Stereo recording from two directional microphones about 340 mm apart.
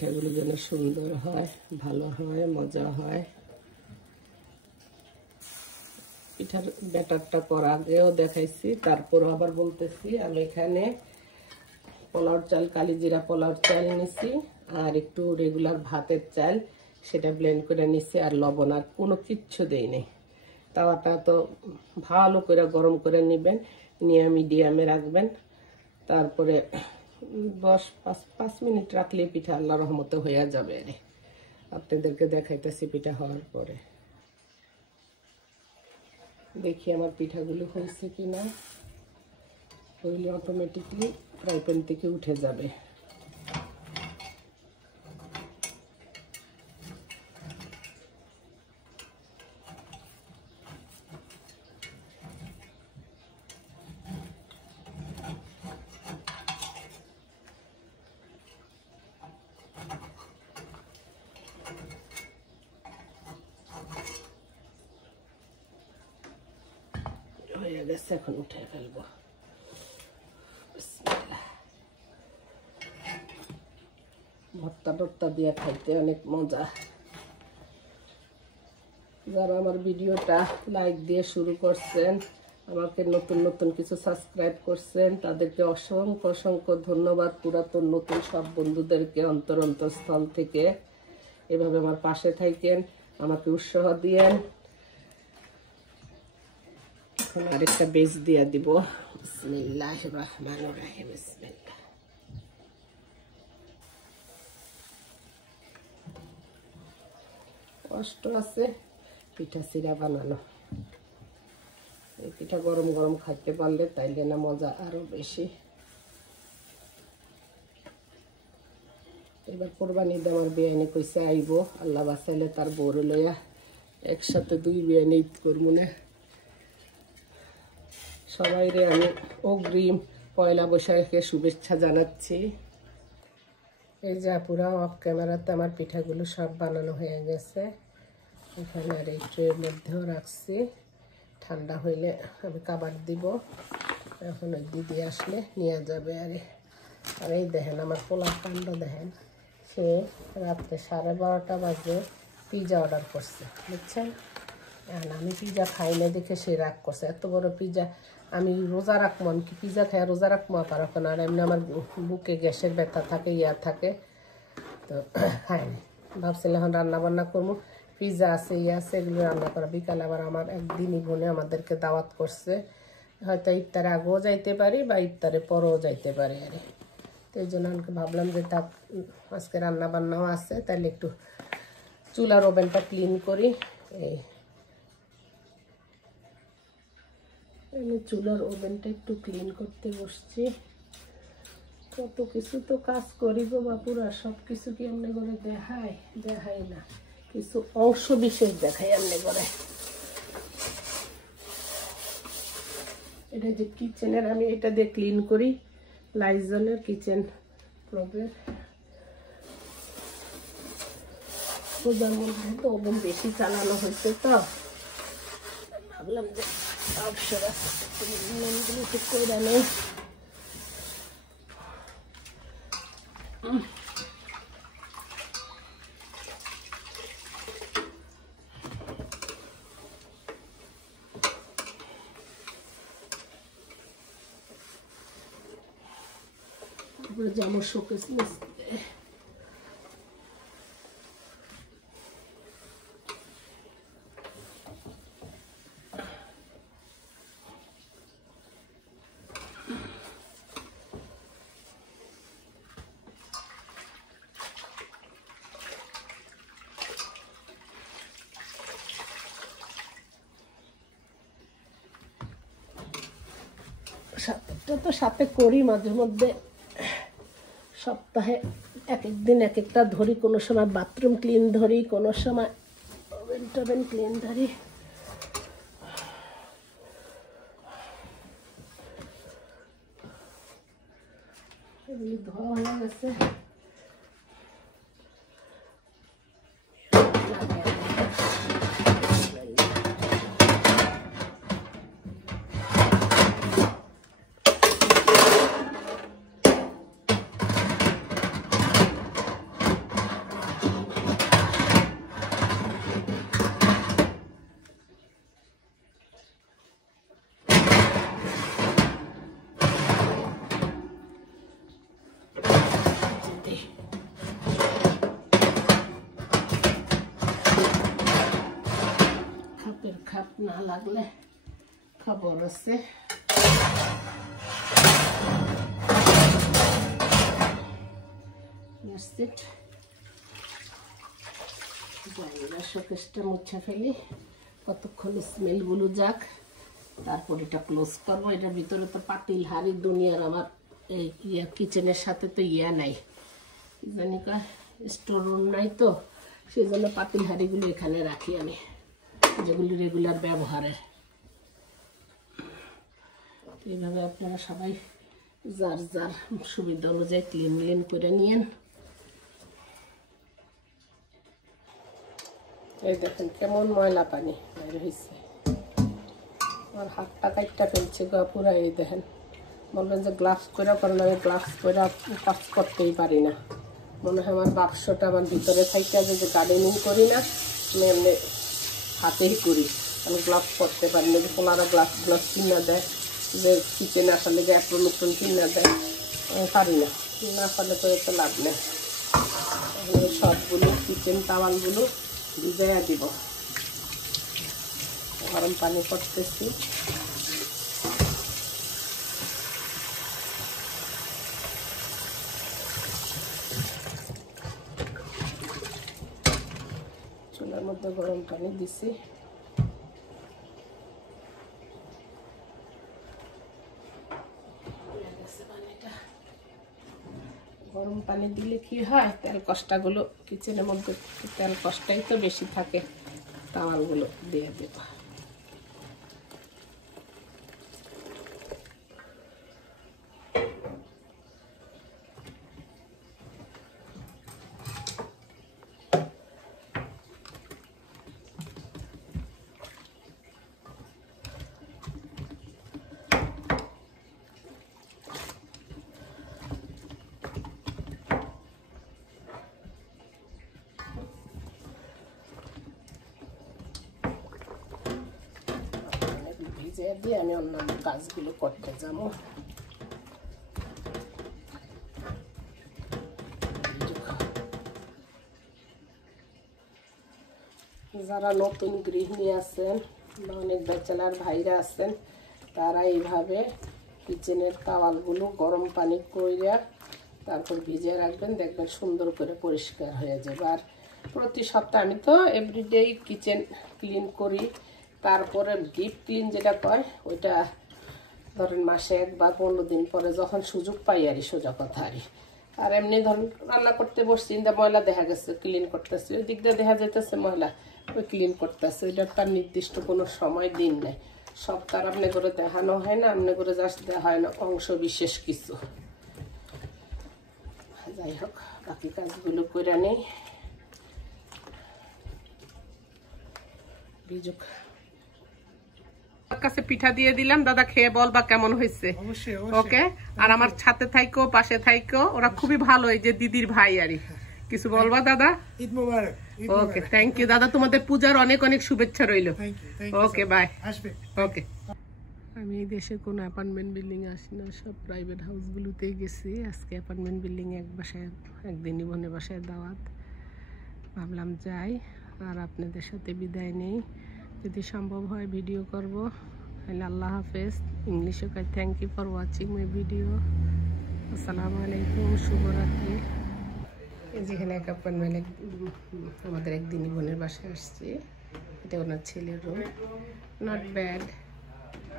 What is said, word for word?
এগুলো যেন সুন্দর হয়, ভালো হয়, মজা হয়। পিঠার ব্যাটারটা করা আগেও দেখাইছি, তারপর আবার বলতেছি। আমি এখানে পোলাওর চাল, কালিজিরা পোলাওর চাল নিছি, আর একটু রেগুলার ভাতের চাল, সেটা ব্লেন্ড করে নিছি। আর লবণ আর কোনো কিচ্ছু দেই নেই। তাওয়াটা তো ভালো করে গরম করে নেবেন, নিয়ে মিডিয়ামে রাখবেন। তারপরে দশ পাঁচ পাঁচ মিনিট রাখলে পিঠা আল্লাহ রহমতে হয়ে যাবে। আপনাদেরকে দেখাইতেছি পিঠা হওয়ার পরে। দেখি আমার পিঠাগুলো হয়েছে কিনা। হইলে অটোমেটিকলি ফ্রাই প্যান থেকে উঠে যাবে। হয়ে গেছে, এখন উঠে ফেলবো। ভর্তা টর্তা দিয়ে খাইতে অনেক মজা। যারা আমার ভিডিওটা লাইক দিয়ে শুরু করছেন, আমাকে নতুন নতুন কিছু সাবস্ক্রাইব করছেন, তাদেরকে অসংখ্য অসংখ্য ধন্যবাদ। পুরাতন নতুন সব বন্ধুদেরকে অন্তর অন্তঃস্থল থেকে এভাবে আমার পাশে থাকেন, আমাকে উৎসাহ দিয়েন। এখন আরেকটা বেজ দিয়ে দিব। বিসমিল্লাহির রহমানির রহিম। বিসমিল্লাহ। কষ্ট আছে পিঠা চিরা বানানো। এই পিঠা গরম গরম খাইতে পারলে তাইলে না মজা আরো বেশি। এবার কোরবানি ঈদ আমার বিয়ানি কইছে আইব, আল্লাহ বাঁচাইলে তার বউর লইয়া একসাথে দুই বিয়ানি ঈদ করবো না। সবাইরে আমি অগ্রিম পয়লা বৈশাখে শুভেচ্ছা জানাচ্ছি। এই যে পুরা অফ ক্যামেরাতে আমার পিঠাগুলো সব বানানো হয়ে গেছে। এখানে আর এই ট্রের মধ্যেও রাখছি, ঠান্ডা হইলে আমি কাবার দিব। এখন ওই দিদি আসলে নিয়ে যাবে। আরে আর এই দেখেন আমার পোলার কাণ্ড দেখেন। সে রাত্রে সাড়ে বারোটা বাজে পিজা অর্ডার করছে, বুঝছেন। এখন আমি পিজা খাই না দেখে সে রাগ করছে। এত বড় পিজা আমি রোজা রাখবো, আমি কি পিজা খাই রোজা রাখবো পারো না। আর এমনি আমার বুকে গ্যাসের ব্যথা থাকে, ইয়া থাকে, তো খাই না। ভাবছিলাম এখন রান্না বান্না করবো, পিজা আছে ইয়ে আছে, এগুলো রান্না করা। বিকালে আবার আমার একদিনই বোনে আমাদেরকে দাওয়াত করছে, হয়তো ইফতারে আগেও যাইতে পারি বা ইফতারে পরেও যাইতে পারি। আর তো এই জন্য আমাকে ভাবলাম যে থাক, আজকে রান্না বান্নাও আছে, তাহলে একটু চুলার ওভেনটা ক্লিন করি। এই আমি চুলার ওভেনটা একটু ক্লিন করতে বসছি। কত কিছু তো কাজ করি গো বাপুরা, সব কিছু কি এমনি করে দেখাই দেখাই না, কিছু অংশ বিশেষ দেখাই এমনি করে। এটা যে কিচেনের, আমি এটা দিয়ে ক্লিন করি, লাইজলের কিচেন প্রবের। রোজার মধ্যে তো ওভেন বেশি চালানো হয়েছে, তো ভাবলাম যে অবসর গুলো ঠিক করে জানে। জামা শোকেস সাথে তো সাথে করি মাঝে মধ্যে, সপ্তাহে এক এক দিন এক একটা ধরি। কোনো সময় বাথরুম ক্লিন ধরি, কোনো সময় ওভেন টোভেন ক্লিন ধরি। এগুলি ধোয়া হয়ে গেছে। खाप ना लागले खबर আছে নেক্সট জায়গা শোকেসটা মুছে ফেলি কতক্ষণ স্মেল গুলো যাক তারপর এটা ক্লোজ করব এটা ভিতরে তো পাতিল হাড়ি দুনিয়ার আমার এই ইয়া কিচেনের সাথে তো ইয়া নাই জানি কা স্টোর রুম নাই তো সেজন্য পাতিল হাড়ি গুলো এখানে রাখি আমি যেগুলি রেগুলার ব্যবহারে এইভাবে আপনারা সবাই যার যার সুবিধা অনুযায়ী ক্লিন ক্লিন করে নিয়েন এই দেখেন কেমন ময়লা পানি বাইরে হয়েছে আমার হাতটা কাটটা ফেলছে গা পুরা এই দেখেন বলবেন যে গ্লাভস করে কারণ আমি গ্লাভস করে কাজ করতেই পারি না মনে হয় আমার বাক্সটা আমার ভিতরে থাকতে যে গার্ডেনিং করি না আমি এমনি হাতেই করি আমি গ্লাভস করতে পারি না যখন আরও গ্লাভস গ্লাভস কিনা দেয় যে কিচেনে আসলে যে অ্যাপ্রন উপ্রন কিনা দেয় আমি পারি না না পারলে তো একটা লাভ নেই সবগুলো কিচেন টাওয়ালগুলো ভিজাইয়া দিব গরম পানি করতেছি চুলার মধ্যে গরম পানি দিছি গরম পানি দিলে কি হয় তেল কষ্টাগুলো কিচেনের মধ্যে তেল কষ্টাই তো বেশি থাকে তাওয়ালগুলো দিয়ে দেব দিয়ে আমি অন্যান্য কাজগুলো করতে যাবো যারা নতুন গৃহিণী আছেন বা অনেক ব্যাচেলার ভাইরা আছেন তারা এইভাবে কিচেনের তাওয়ালগুলো গরম পানি করে তারপর ভিজিয়ে রাখবেন দেখবেন সুন্দর করে পরিষ্কার হয়ে যাবে আর প্রতি সপ্তাহে আমি তো এভরিডে কিচেন ক্লিন করি তারপরে ডিপ ক্লিন যেটা কয় ওইটা ধরেন মাসে একবার পনেরো দিন পরে যখন সুযোগ পাই আরই সোজা কথা আরই আর এমনি ধরেন রান্না করতে বসছি ইন্দা ময়লা দেখা গেছে ক্লিন করতেছে ওই দিক দিয়ে দেখা যাইতেছে ময়লা ওই ক্লিন করতেছে ওইটা তার নির্দিষ্ট কোনো সময় দিন নেই সব তার আপনি করে দেখানো হয় না আপনি করে জাস্ট দেওয়া হয় না অংশ বিশেষ কিছু যাই হোক বাকি কাজগুলো করে নেই বিজুক কাছে পিঠা দিয়ে দিলাম দাদা খেয়ে বলবা কেমন হয়েছে ওকে আর আমার সাথে থাইকো পাশে থাইকো ওরা খুবই ভালো এই যে দিদির ভাই আরই কিছু বলবা দাদা ঈদ মোবারক ওকে থ্যাংক ইউ দাদা তোমাদের পূজার অনেক অনেক শুভেচ্ছা রইল ওকে বাই ওকে আমি এই দেশে কোনো অ্যাপার্টমেন্ট বিল্ডিং আসি না সব প্রাইভেট হাউসগুলোতেই গেছি আজকে অ্যাপার্টমেন্ট বিল্ডিং এক বাসায় একদিনই বোনের বাসায় দাওয়াত ভাবলাম যাই আর আপনাদের সাথে বিদায় নেই যদি সম্ভব হয় ভিডিও করব আল্লাহ হাফেজ ইংলিশে কই thank you for watching my video আসসালামু আলাইকুম শুভরাত্রি যেখানে এক অ্যাপার্টমেন্টে আমাদের একদিনই বোনের বাসায় আসছি এটা ওনার ছেলের রুম নট ব্যাড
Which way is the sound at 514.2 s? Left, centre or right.
Centre.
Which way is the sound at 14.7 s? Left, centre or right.
Centre.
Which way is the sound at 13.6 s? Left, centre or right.
Centre.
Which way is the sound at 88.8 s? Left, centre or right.
Centre.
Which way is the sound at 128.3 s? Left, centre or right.
Centre.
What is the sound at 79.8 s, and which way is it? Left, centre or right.
Speech, centre.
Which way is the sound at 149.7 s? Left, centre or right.
Centre.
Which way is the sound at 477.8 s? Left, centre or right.
Centre.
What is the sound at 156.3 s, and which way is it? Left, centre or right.
Speech, centre.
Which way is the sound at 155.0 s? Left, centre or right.
Centre.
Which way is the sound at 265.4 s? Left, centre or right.
Centre.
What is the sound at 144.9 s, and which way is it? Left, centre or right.
Speech, centre.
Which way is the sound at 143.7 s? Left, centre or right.
Centre.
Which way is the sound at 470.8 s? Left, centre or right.
Centre.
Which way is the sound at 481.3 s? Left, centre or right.
Centre.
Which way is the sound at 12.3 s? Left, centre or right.
Centre.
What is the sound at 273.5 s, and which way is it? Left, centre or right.
Speech, centre.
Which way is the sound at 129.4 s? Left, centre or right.
Centre.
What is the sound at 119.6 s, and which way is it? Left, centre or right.
Speech, centre.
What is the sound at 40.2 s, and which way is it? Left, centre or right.
Speech, centre.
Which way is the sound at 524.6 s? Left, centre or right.
Centre.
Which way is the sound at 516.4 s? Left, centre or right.
Centre.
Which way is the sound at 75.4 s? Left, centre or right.
Centre.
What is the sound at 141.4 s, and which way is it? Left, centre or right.
Speech, centre.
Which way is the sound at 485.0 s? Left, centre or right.
Centre.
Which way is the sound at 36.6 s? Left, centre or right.
Centre.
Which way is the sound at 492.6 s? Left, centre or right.
Centre.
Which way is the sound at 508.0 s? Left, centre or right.
Centre.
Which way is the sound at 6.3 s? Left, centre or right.
Centre.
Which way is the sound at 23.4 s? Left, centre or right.
Centre.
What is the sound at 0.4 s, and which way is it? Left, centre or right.
Speech, centre.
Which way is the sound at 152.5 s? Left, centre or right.
Centre.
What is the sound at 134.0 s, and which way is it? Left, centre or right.
Speech, centre.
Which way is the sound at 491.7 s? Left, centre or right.
Centre.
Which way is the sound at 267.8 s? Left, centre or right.
Centre.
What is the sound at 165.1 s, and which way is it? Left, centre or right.
A woman's voice, centre.